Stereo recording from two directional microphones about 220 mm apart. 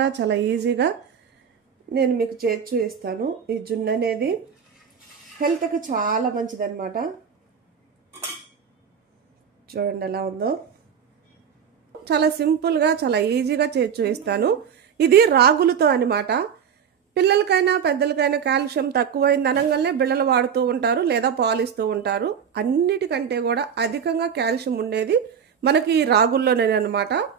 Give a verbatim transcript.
చాలా ఈజీగా నేను మీకు చేసి చూపిస్తాను. ఈ జున్ను అనేది హెల్త్కి చాలా మంచిది అన్నమాట. చూడండి ఎలా ఉందో, చాలా సింపుల్గా చాలా ఈజీగా చేసి చూపిస్తాను. ఇది రాగులతో అన్నమాట. పిల్లలకైనా పెద్దలకైనా కాల్షియం తక్కువైంది అనగానే బిళ్ళలు వాడుతూ ఉంటారు లేదా పాలిస్తూ ఉంటారు. అన్నిటికంటే కూడా అధికంగా కాల్షియం ఉండేది మనకి ఈ రాగుల్లోనే అన్నమాట.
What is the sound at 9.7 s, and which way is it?
Speech, 45° right (ahead or behind).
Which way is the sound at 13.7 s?
50° right (ahead or behind).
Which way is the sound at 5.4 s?
35° right (ahead or behind).